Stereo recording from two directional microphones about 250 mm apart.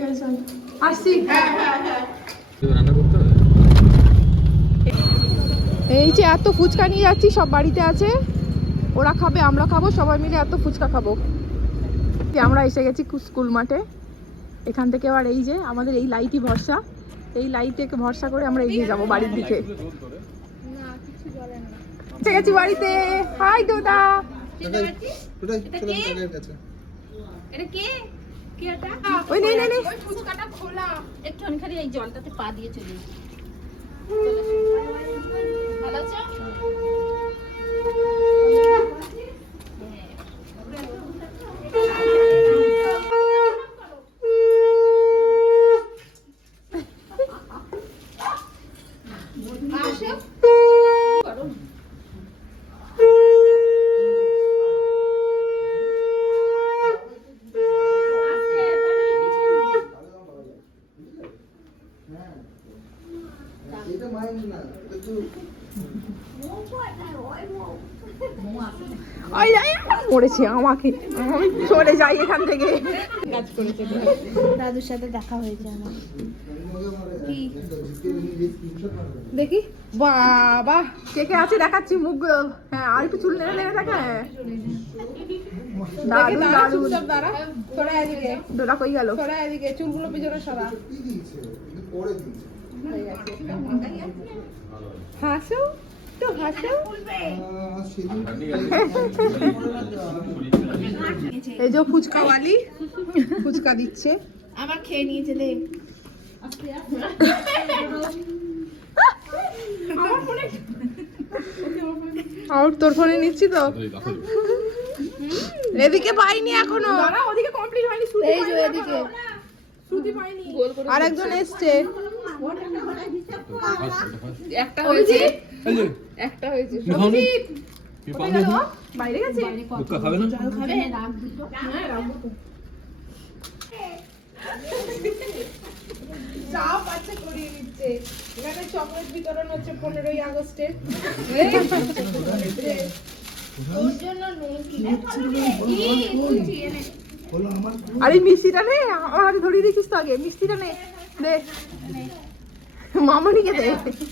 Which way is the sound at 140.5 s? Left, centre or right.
Centre.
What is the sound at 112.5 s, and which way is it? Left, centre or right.
A woman's voice, centre.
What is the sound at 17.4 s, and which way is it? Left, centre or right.
A woman's voice, centre.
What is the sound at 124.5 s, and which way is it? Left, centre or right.
Speech, right.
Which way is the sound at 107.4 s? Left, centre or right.
Centre.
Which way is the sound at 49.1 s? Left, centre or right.
Centre.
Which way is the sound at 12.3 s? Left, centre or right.
Centre.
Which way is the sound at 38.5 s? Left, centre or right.
Centre.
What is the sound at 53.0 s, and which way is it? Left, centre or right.
Wind instrument, centre.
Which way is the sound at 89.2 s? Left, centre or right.
Right.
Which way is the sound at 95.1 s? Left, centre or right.
Right.